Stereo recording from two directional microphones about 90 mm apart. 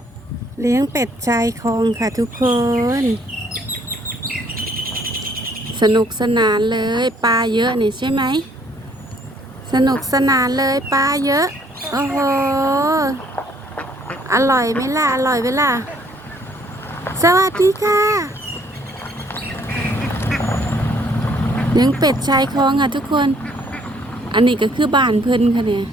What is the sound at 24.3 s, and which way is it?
A woman's voice, 65° right (ahead or behind).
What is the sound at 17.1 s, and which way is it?
A child's voice, 35° right (ahead or behind).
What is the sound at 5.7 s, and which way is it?
A woman's voice, 55° right (ahead or behind).